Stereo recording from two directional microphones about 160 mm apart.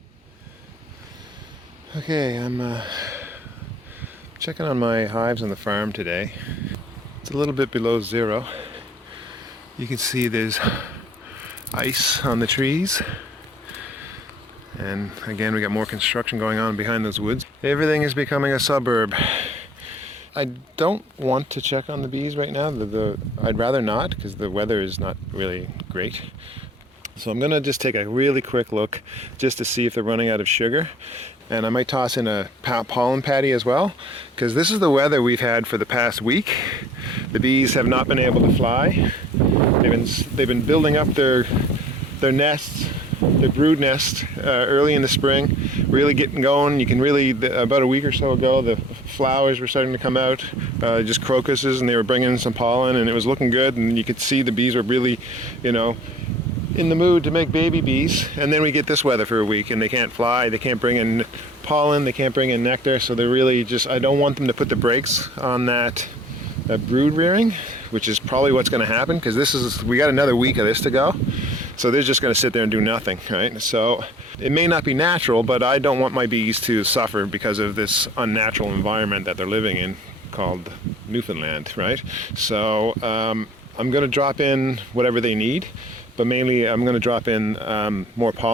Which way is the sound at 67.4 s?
50° right (ahead or behind).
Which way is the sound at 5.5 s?
20° right (ahead or behind).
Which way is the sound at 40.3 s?
50° right (ahead or behind).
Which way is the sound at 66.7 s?
45° right (ahead or behind).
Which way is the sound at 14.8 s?
20° right (ahead or behind).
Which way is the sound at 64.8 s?
40° right (ahead or behind).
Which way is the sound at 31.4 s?
25° right (ahead or behind).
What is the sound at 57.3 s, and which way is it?
Speech, 50° right (ahead or behind).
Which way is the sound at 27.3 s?
55° right (ahead or behind).